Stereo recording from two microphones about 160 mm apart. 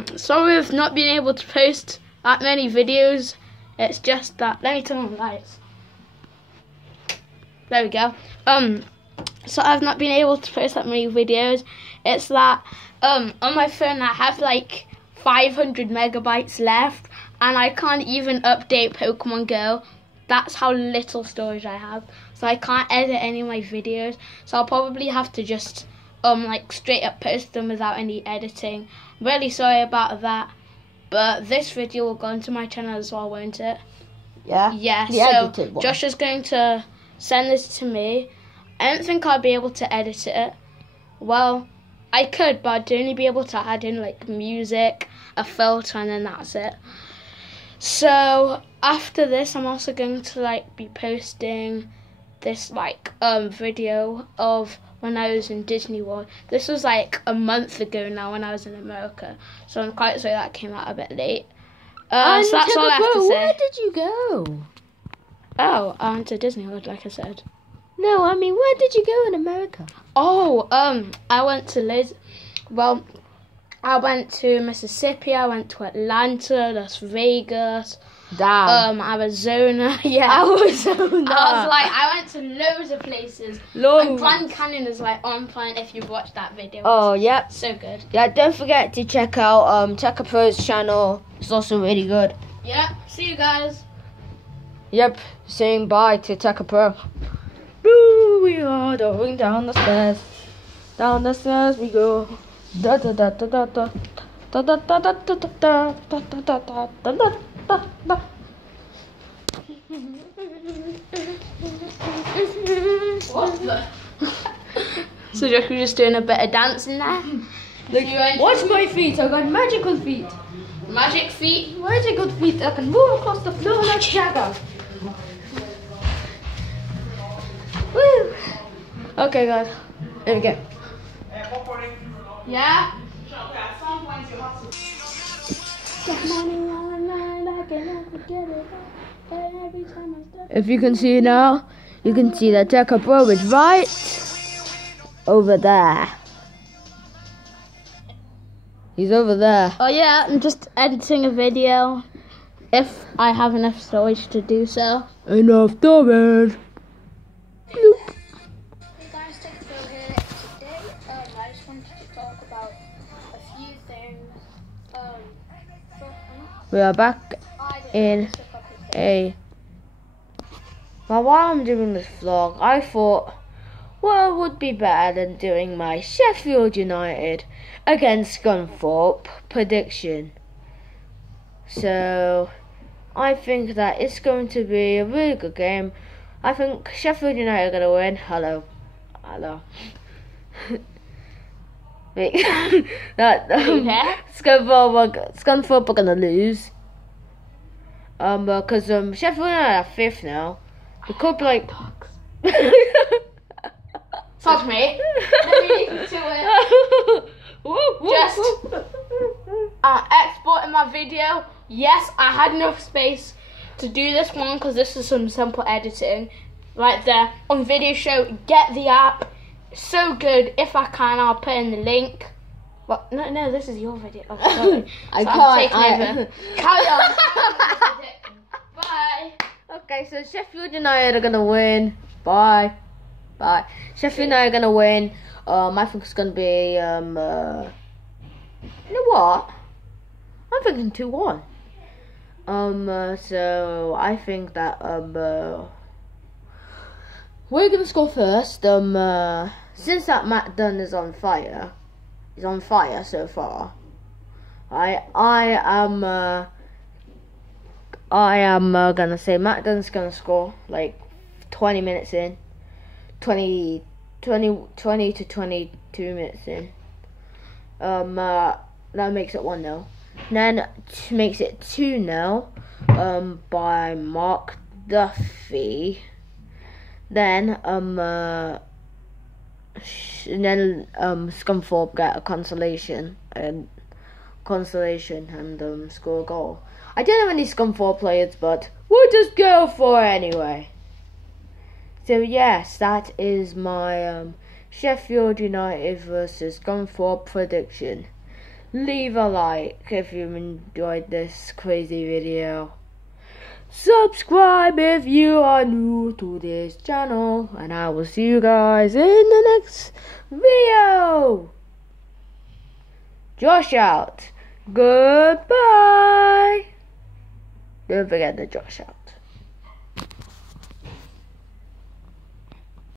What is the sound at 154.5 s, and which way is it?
Speech, 25° left (ahead or behind).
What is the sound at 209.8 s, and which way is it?
Baby laughter, 25° right (ahead or behind).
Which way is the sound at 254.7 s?
15° left (ahead or behind).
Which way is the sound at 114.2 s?
25° left (ahead or behind).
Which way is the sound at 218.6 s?
15° right (ahead or behind).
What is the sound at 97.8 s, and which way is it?
Speech, 5° left (ahead or behind).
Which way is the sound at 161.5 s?
40° left (ahead or behind).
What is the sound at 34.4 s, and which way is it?
Speech, 15° right (ahead or behind).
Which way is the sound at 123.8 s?
40° left (ahead or behind).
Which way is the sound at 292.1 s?
15° left (ahead or behind).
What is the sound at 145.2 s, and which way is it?
A woman's voice, 15° right (ahead or behind).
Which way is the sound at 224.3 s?
25° left (ahead or behind).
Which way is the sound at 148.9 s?
Centre (ahead or behind).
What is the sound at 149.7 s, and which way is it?
A woman's voice, 35° left (ahead or behind).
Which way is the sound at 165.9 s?
35° left (ahead or behind).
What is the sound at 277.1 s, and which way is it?
Speech, 10° left (ahead or behind).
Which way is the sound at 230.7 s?
15° left (ahead or behind).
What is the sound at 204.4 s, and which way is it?
Speech, centre (ahead or behind).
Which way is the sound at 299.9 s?
10° left (ahead or behind).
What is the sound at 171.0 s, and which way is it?
A woman's voice, 5° left (ahead or behind).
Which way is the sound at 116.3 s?
10° left (ahead or behind).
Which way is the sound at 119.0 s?
30° left (ahead or behind).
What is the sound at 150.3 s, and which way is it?
A woman's voice, 20° left (ahead or behind).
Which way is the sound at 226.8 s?
25° left (ahead or behind).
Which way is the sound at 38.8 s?
Centre (ahead or behind).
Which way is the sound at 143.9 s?
30° left (ahead or behind).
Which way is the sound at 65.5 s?
15° left (ahead or behind).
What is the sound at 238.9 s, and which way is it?
Speech, 15° left (ahead or behind).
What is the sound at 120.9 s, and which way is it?
A woman's voice, 30° left (ahead or behind).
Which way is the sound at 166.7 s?
5° left (ahead or behind).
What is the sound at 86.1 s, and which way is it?
Speech, 5° left (ahead or behind).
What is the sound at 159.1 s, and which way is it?
Music, 55° left (ahead or behind).